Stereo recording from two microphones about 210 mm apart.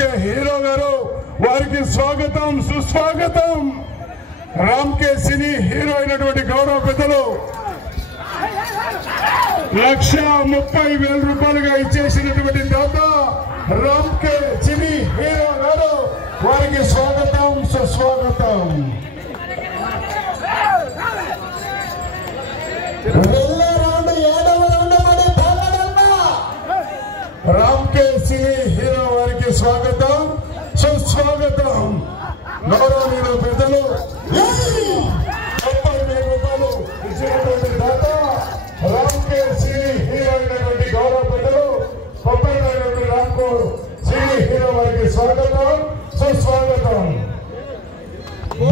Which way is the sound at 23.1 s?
50° left (ahead or behind).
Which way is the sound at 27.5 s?
50° left (ahead or behind).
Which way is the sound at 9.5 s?
30° left (ahead or behind).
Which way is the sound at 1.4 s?
10° left (ahead or behind).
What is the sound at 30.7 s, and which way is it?
Music, 55° left (ahead or behind).